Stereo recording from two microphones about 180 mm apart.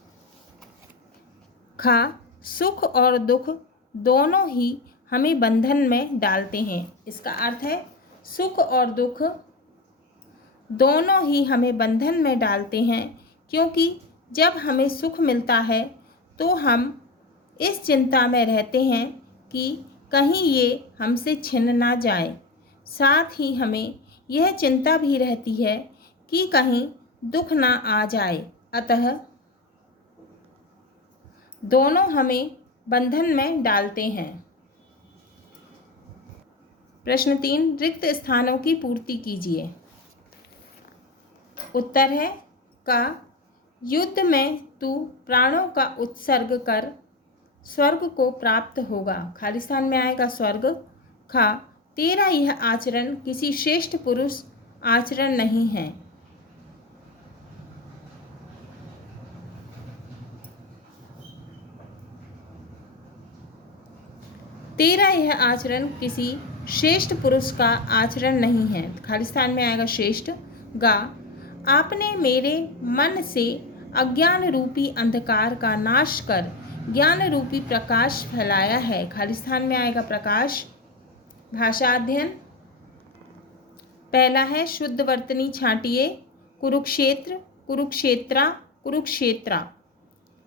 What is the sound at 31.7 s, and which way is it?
A woman's voice, 50° left (ahead or behind).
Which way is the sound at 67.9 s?
55° left (ahead or behind).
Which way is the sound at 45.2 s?
50° left (ahead or behind).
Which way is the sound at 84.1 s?
60° left (ahead or behind).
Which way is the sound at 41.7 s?
50° left (ahead or behind).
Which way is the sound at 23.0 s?
60° left (ahead or behind).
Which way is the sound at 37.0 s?
55° left (ahead or behind).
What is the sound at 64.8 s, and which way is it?
A woman's voice, 55° left (ahead or behind).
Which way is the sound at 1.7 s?
55° left (ahead or behind).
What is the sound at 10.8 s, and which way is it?
A woman's voice, 55° left (ahead or behind).